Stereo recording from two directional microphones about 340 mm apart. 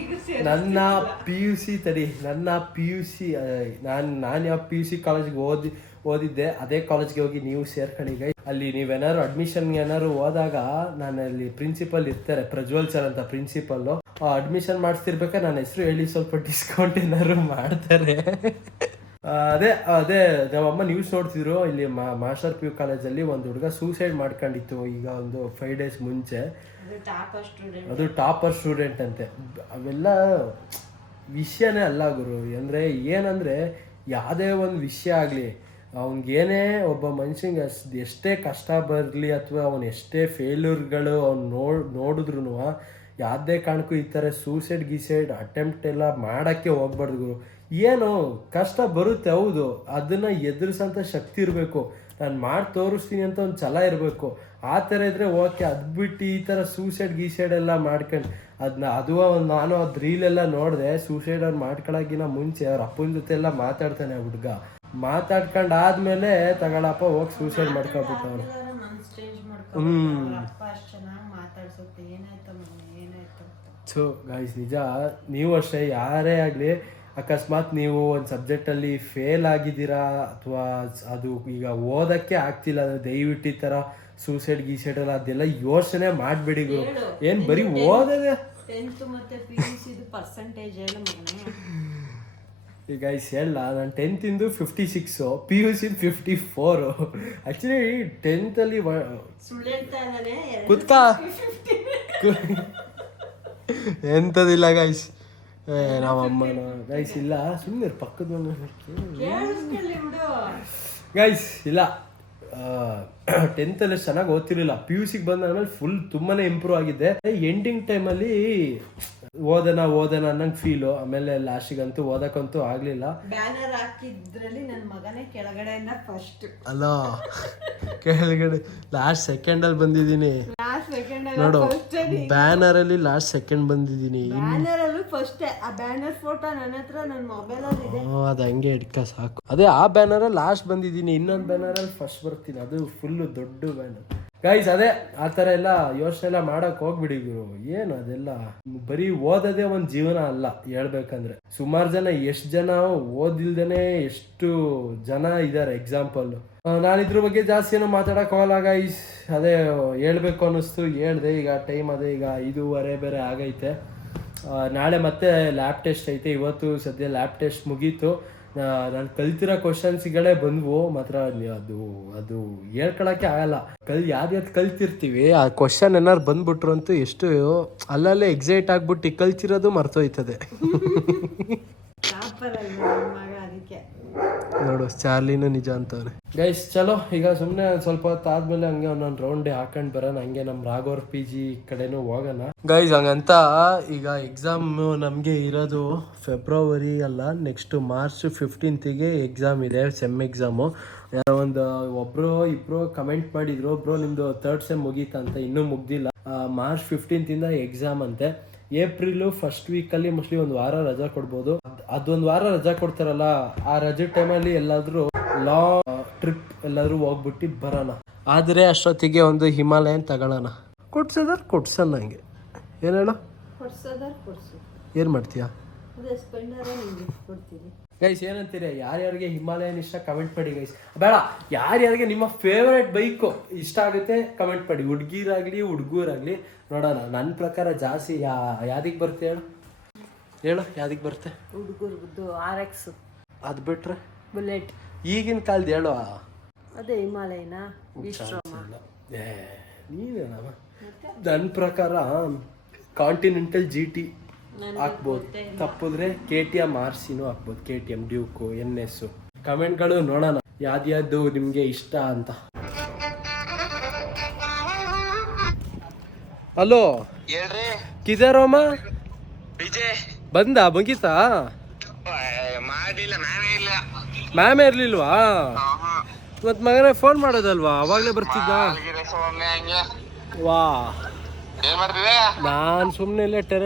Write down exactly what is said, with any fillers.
ನನ್ನ P U C ತಡಿ ನನ್ನ ಪಿ ಯು ಸಿ ನಾನು ನಾನು ಯಾವ ಪಿ ಯು ಸಿ ಕಾಲೇಜ್ಗೆ ಓದಿ ಓದಿದ್ದೆ ಅದೇ ಕಾಲೇಜ್ಗೆ ಹೋಗಿ ನೀವು ಸೇರ್ಕೊಂಡಿಗೆ. ಅಲ್ಲಿ ನೀವೇನಾದ್ರು ಅಡ್ಮಿಷನ್ಗೆ ಏನಾದ್ರು ಹೋದಾಗ ನಾನು ಅಲ್ಲಿ ಪ್ರಿನ್ಸಿಪಲ್ ಇರ್ತಾರೆ, ಪ್ರಜ್ವಲ್ ಸರ್ ಅಂತ ಪ್ರಿನ್ಸಿಪಲ್ಲು. ಅಡ್ಮಿಷನ್ ಮಾಡಿಸ್ತಿರ್ಬೇಕಾದ್ರೆ ನನ್ನ ಹೆಸರು ಹೇಳಿ ಸ್ವಲ್ಪ ಡಿಸ್ಕೌಂಟ್ ಏನಾದ್ರು ಮಾಡ್ತಾರೆ. ಅದೇ ಅದೇ ನಮ್ಮಮ್ಮ ನ್ಯೂಸ್ ನೋಡ್ತಿದ್ರು, ಇಲ್ಲಿ ಮಾಸ್ಟರ್ ಪಿ ಯು ಕಾಲೇಜಲ್ಲಿ ಒಂದು ಹುಡುಗ ಸೂಸೈಡ್ ಮಾಡ್ಕೊಂಡಿತ್ತು ಈಗ ಒಂದು ಫೈವ್ ಡೇಸ್ ಮುಂಚೆ. ಅದು ಟಾಪರ್ ಸ್ಟೂಡೆಂಟ್ ಅಂತೆ. ಅವೆಲ್ಲ ವಿಷಯನೇ ಅಲ್ಲ ಗುರು. ಅಂದರೆ ಏನಂದರೆ ಯಾವುದೇ ಒಂದು ವಿಷಯ ಆಗಲಿ, ಅವನಿಗೇನೇ ಒಬ್ಬ ಮನುಷ್ಯಂಗೆ ಅಷ್ಟು ಎಷ್ಟೇ ಕಷ್ಟ ಬರಲಿ ಅಥವಾ ಅವನು ಎಷ್ಟೇ ಫೇಲ್ಯೂರ್ಗಳು ಅವ್ನು ನೋಡ್ ನೋಡಿದ್ರು ಯಾವುದೇ ಕಾರಣಕ್ಕೂ ಈ ಥರ ಸೂಸೈಡ್ ಗೀಸೈಡ್ ಅಟೆಂಪ್ಟ್ ಎಲ್ಲ ಮಾಡೋಕ್ಕೆ ಹೋಗ್ಬಾರ್ದು ಗುರು. ಏನು ಕಷ್ಟ ಬರುತ್ತೆ ಹೌದು, ಅದನ್ನು ಎದುರಿಸೋಂಥ ಶಕ್ತಿ ಇರಬೇಕು. ನಾನು ಮಾಡಿ ತೋರಿಸ್ತೀನಿ ಅಂತ ಒಂದು ಛಲ ಇರಬೇಕು. ಆ ಥರ ಇದ್ದರೆ ಓಕೆ. ಅದು ಬಿಟ್ಟು ಈ ಥರ ಸೂಸೈಡ್ ಗೀಸೈಡ್ ಎಲ್ಲ ಮಾಡ್ಕೊಂಡು ಅದನ್ನ ಅದು ಒಂದು ನಾನು ಅದು ರೀಲೆಲ್ಲ ನೋಡಿದೆ. ಸೂಸೈಡ್ ಅವ್ರು ಮಾಡ್ಕೊಳ್ಳೋಕ್ಕಿಂತ ಮುಂಚೆ ಅವ್ರ ಅಪ್ಪನ ಜೊತೆ ಎಲ್ಲ ಮಾತಾಡ್ತಾನೆ ಆ ಹುಡುಗ. ಮಾತಾಡ್ಕೊಂಡು ಆದಮೇಲೆ ತಗೊಳಪ್ಪ ಹೋಗಿ ಸೂಸೈಡ್ ಮಾಡ್ಕೊಬಿಟ್ಟು ಅವನು. ಹ್ಞೂ ಸೊ ಗಾಯ್ಸ್ ನಿಜ, ನೀವು ಅಷ್ಟೇ ಯಾರೇ ಆಗಲಿ ಅಕಸ್ಮಾತ್ ನೀವು ಒಂದು ಸಬ್ಜೆಕ್ಟಲ್ಲಿ ಫೇಲ್ ಆಗಿದ್ದೀರಾ ಅಥವಾ ಅದು ಈಗ ಓದೋಕ್ಕೆ ಆಗ್ತಿಲ್ಲ ಅಂದರೆ ದಯವಿಟ್ಟು ಈ ಥರ ಸೂಸೈಡ್ ಗೀಸೈಡ್ ಎಲ್ಲ ಅದೆಲ್ಲ ಯೋಚನೆ ಮಾಡಬೇಡಿ ಗುರು. ಏನು ಬರೀ ಓದೋದೇ ಈಗ ಗೈಸ್ ಹೇಳ, ನಾನು ಟೆಂತಿಂದು fifty six, P U C fifty four. Actually ಟೆಂತಲ್ಲಿ ಕುತ್ಕ ಎಂಥದಿಲ್ಲ guys. ನಾವಮ್ಮನ guys ಇಲ್ಲ ಸುಮ್ಮನೆ ಪಕ್ಕದ ಗೈಸ್ ಇಲ್ಲ. ಟೆಂತಲ್ಲಿ ಚೆನ್ನಾಗಿ ಓದ್ತಿರಲಿಲ್ಲ. ಪಿ ಯು ಸಿಗೆ ಬಂದಾದ್ಮೇಲೆ ಫುಲ್ ತುಂಬಾ ಇಂಪ್ರೂವ್ ಆಗಿದೆ. ಎಂಡಿಂಗ್ ಟೈಮಲ್ಲಿ ಓದನ ಓದನ ಅನ್ನಂಗೆ ಫೀಲು. ಆಮೇಲೆ ಲಾಸ್ಟಿಗಂತೂ ಓದಕ್ಕಂತೂ ಆಗಲಿಲ್ಲ. ಬ್ಯಾನರ್ ಹಾಕಿದ್ರಲ್ಲಿ ನನ್ನ ಮಗನೇ ಕೆಳಗಡೆಯಿಂದ ಫಸ್ಟ್ ಅಲ್ಲ ಕೆಳಗಡೆ ಲಾಸ್ಟ್ ಸೆಕೆಂಡಲ್ಲಿ ಬಂದಿದ್ದೀನಿ ನೋಡು. ಬ್ಯಾನರಲ್ಲಿ ಲಾಸ್ಟ್ ಸೆಕೆಂಡ್ ಬಂದಿದ್ದೀನಿ. ಬ್ಯಾನರಲ್ಲೂ ಫಸ್ಟ್. ಆ ಬ್ಯಾನರ್ ಫೋಟೋ ನನ್ನ ಹತ್ರ ನನ್ನ ಮೊಬೈಲಲ್ಲಿ ಇದೆ. ಅದು ಹಂಗೆ ಇಟ್ಕ ಸಾಕು. ಅದೇ ಆ ಬ್ಯಾನರಲ್ಲಿ ಲಾಸ್ಟ್ ಬಂದಿದ್ದೀನಿ, ಇನ್ನೊಂದು ಬ್ಯಾನರಲ್ಲಿ ಫಸ್ಟ್ ಬರ್ತೀನಿ. ಅದು ಫುಲ್ಲು ದೊಡ್ಡ ಬ್ಯಾನರ್ ಗೈಸ್. ಅದೇ ಆ ಥರ ಎಲ್ಲ ಯೋಚನೆ ಎಲ್ಲ ಮಾಡೋಕೆ ಹೋಗ್ಬಿಡಿ ಗುರು. ಏನು ಅದೆಲ್ಲ ಬರೀ ಓದೋದೇ ಒಂದು ಜೀವನ ಅಲ್ಲ ಹೇಳ್ಬೇಕಂದ್ರೆ. ಸುಮಾರು ಜನ ಎಷ್ಟು ಜನ ಓದಿಲ್ದೇನೆ ಎಷ್ಟು ಜನ ಇದ್ದಾರೆ ಎಕ್ಸಾಂಪಲ್. ನಾನು ಇದ್ರ ಬಗ್ಗೆ ಜಾಸ್ತಿ ಏನೋ ಮಾತಾಡೋಕೆ ಹೋಗಲ್ಲ ಗೈಸ್. ಅದೇ ಹೇಳ್ಬೇಕು ಅನ್ನಿಸ್ತು ಹೇಳ್ದೆ. ಈಗ ಟೈಮ್ ಅದೇ ಈಗ ಐದೂವರೆ ಬೇರೆ ಆಗೈತೆ. ನಾಳೆ ಮತ್ತೆ ಲ್ಯಾಬ್ ಟೆಸ್ಟ್ ಐತೆ. ಇವತ್ತು ಸದ್ಯ ಲ್ಯಾಬ್ ಟೆಸ್ಟ್ ಮುಗೀತು. ನಾನು ಕಲ್ತಿರೋ ಕ್ವಶನ್ಸ್ಗಳೇ ಬಂದವು ಮಾತ್ರ. ಅದು ಅದು ಹೇಳ್ಕೊಳಕ್ಕೆ ಆಗಲ್ಲ. ಕಲ್ ಯಾವ್ದು ಕಲ್ತಿರ್ತೀವಿ ಆ ಕ್ವಶನ್ ಏನಾರು ಬಂದ್ಬಿಟ್ರು ಅಂತೂ ಎಷ್ಟು ಅಲ್ಲಲ್ಲೇ ಎಕ್ಸೈಟ್ ಆಗ್ಬಿಟ್ಟು ಕಲ್ತಿರೋದು ಮರ್ತೋಯ್ತದೆ ನೋಡು. ಚಾರ್ಲಿನೂ ನಿಜ ಅಂತವ್ರೆ ಗೈಸ್. ಚಲೋ ಈಗ ಸುಮ್ಮನೆ ಸ್ವಲ್ಪ ಹೊತ್ತು ಆದ್ಮೇಲೆ ಹಂಗೆ ಒಂದೊಂದು ರೌಂಡ್ ಡೇ ಹಾಕೊಂಡು ಬರೋಣ. ಹಂಗೆ ನಮ್ಮ ರಾಘವರ್ ಪಿ ಜಿ ಕಡೆನೂ ಹೋಗೋಣ ಗೈಸ್. ಹಂಗಂತ ಈಗ ಎಕ್ಸಾಮ್ ನಮಗೆ ಇರೋದು ಫೆಬ್ರವರಿ ಅಲ್ಲ, ನೆಕ್ಸ್ಟ್ ಮಾರ್ಚ್ ಫಿಫ್ಟೀನ್ತಿಗೆ ಎಕ್ಸಾಮ್ ಇದೆ, ಸೆಮ್ ಎಕ್ಸಾಮು. ಯಾರೋ ಒಂದು ಒಬ್ಬರು ಇಬ್ಬರು ಕಮೆಂಟ್ ಮಾಡಿದ್ರು, ಬ್ರೋ ನಿಮ್ಮದು ತರ್ಡ್ ಸೆಮ್ ಮುಗೀತಾ ಅಂತ. ಇನ್ನೂ ಮುಗ್ದಿಲ್ಲ. ಮಾರ್ಚ್ ಫಿಫ್ಟೀನ್ತಿಂದ ಎಕ್ಸಾಮ್ ಅಂತೆ. ಏಪ್ರಿಲು ಫಸ್ಟ್ ವೀಕಲ್ಲಿ ಮೋಸ್ಟ್ಲಿ ಒಂದು ವಾರ ರಜಾ ಕೊಡ್ಬೋದು. ಅದೊಂದು ವಾರ ರಜಾ ಕೊಡ್ತಾರಲ್ಲ, ಆ ರಜೆ ಟೈಮಲ್ಲಿ ಎಲ್ಲಾದರೂ ಲಾಂಗ್ ಟ್ರಿಪ್ ಎಲ್ಲಾದರೂ ಹೋಗ್ಬಿಟ್ಟು ಬರೋಣ. ಆದರೆ ಅಷ್ಟೊತ್ತಿಗೆ ಒಂದು ಹಿಮಾಲಯನ್ ತಗೊಳ್ಳೋಣ. ಕೊಡ್ಸೋದಾರ ಕೊಡ್ಸೋಣ. ಹಂಗೆ ಏನು ಹೇಳ ಏನು ಮಾಡ್ತೀಯಾ ಗೈಸ್? ಏನಂತೀರಿ? ಯಾರ್ಯಾರಿಗೆ ಹಿಮಾಲಯನ್ ಇಷ್ಟ ಕಮೆಂಟ್ ಮಾಡಿ ಗೈಸ್. ಬೇಡ, ಯಾರ್ಯಾರಿಗೆ ನಿಮ್ಮ ಫೇವ್ರೇಟ್ ಬೈಕು ಇಷ್ಟ ಆಗುತ್ತೆ ಕಮೆಂಟ್ ಮಾಡಿ. ಹುಡುಗಿರಾಗಲಿ ಹುಡುಗರಾಗಲಿ ನೋಡೋಣ. ನನ್ನ ಪ್ರಕಾರ ಜಾಸ್ತಿ ಯಾ ಯಾವ್ದಿಗೆ ಬರುತ್ತೆ ಹೇಳು ಹೇಳು ಯಾವ್ದಿಗೆ ಬರುತ್ತೆ? ಹುಡುಗರ್ದು ಆರ್ ಎಕ್ಸ್. ಅದು ಬಿಟ್ರೆ ಬುಲೆಟ್. ಈಗಿನ ಕಾಲದ ಹೇಳು. ಅದೇ ಹಿಮಾಲಯನ. ಏ ನೀವೇನವ? ನನ್ನ ಪ್ರಕಾರ ಕಾಂಟಿನೆಂಟಲ್ ಜಿ ಟಿ ಹಾಕ್ಬೋದು. ತಪ್ಪಿದ್ರೆ ಕೆ ಟಿ ಎಮ್ ಆರ್ ಸಿನೂ ಹಾಕ್ಬೋದು. K T M Duke N S. ಕಮೆಂಟ್ಗಳು ನೋಡೋಣ ಯಾವ್ದು ನಿಮಗೆ ಇಷ್ಟ ಅಂತ. ಹಲೋ ಹೇಳ್ರಿ. ಕಿದಾರೋಮ ಬಂದ ಮುಗೀತಾ? ಮ್ಯಾಮೇ ಇರ್ಲಿಲ್ವಾ? ಮತ್ ಮಗನೇ ಫೋನ್ ಮಾಡೋದಲ್ವಾ? ಅವಾಗ್ಲೇ ಬರ್ತಿದ್ದ. ವಾ ನಾನ್ ಸುಮ್ನೆ ಇಲ್ಲೇ ಟೆರೆ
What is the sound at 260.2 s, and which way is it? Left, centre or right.
Speech, left.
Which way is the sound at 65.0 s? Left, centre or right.
Centre.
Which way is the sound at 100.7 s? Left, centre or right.
Centre.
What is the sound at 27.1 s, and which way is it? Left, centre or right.
A woman's voice, centre.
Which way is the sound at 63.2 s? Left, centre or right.
Centre.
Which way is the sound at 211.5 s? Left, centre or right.
Centre.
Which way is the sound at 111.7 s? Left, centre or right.
Left.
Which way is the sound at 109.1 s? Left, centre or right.
Centre.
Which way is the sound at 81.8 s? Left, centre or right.
Centre.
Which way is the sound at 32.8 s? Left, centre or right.
Left.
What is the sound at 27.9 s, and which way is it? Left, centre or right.
Speech, centre.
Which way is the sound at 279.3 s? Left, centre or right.
Centre.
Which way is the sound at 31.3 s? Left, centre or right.
Centre.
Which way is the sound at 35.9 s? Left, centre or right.
Centre.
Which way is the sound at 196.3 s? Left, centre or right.
Centre.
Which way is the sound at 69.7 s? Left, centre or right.
Centre.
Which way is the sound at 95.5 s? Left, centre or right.
Centre.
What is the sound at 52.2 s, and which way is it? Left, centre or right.
Speech, centre.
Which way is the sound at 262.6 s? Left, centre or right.
Centre.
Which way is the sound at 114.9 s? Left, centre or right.
Left.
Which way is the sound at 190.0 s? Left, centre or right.
Centre.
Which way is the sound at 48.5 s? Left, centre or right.
Centre.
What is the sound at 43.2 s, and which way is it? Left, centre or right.
Speech, centre.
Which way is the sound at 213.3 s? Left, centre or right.
Left.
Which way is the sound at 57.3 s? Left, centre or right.
Centre.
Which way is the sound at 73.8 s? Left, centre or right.
Left.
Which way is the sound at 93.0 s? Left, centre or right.
Centre.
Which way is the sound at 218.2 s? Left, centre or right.
Left.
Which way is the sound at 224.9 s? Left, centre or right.
Centre.